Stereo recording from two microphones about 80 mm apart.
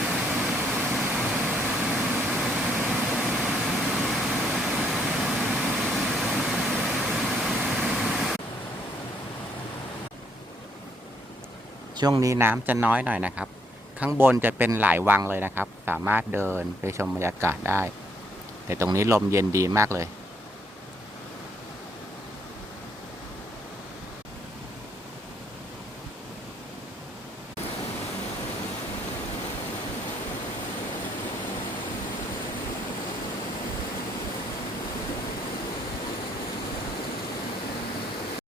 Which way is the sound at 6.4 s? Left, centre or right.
Centre.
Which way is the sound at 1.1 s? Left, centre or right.
Right.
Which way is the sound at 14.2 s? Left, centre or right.
Right.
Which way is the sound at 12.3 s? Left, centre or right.
Right.